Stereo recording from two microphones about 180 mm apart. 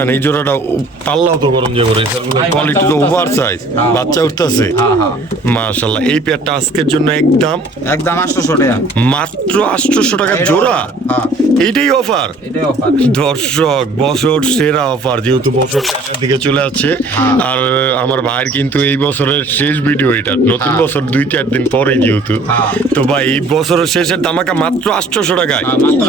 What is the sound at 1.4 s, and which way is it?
Speech, 25° right (ahead or behind).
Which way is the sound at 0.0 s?
10° left (ahead or behind).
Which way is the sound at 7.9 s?
15° left (ahead or behind).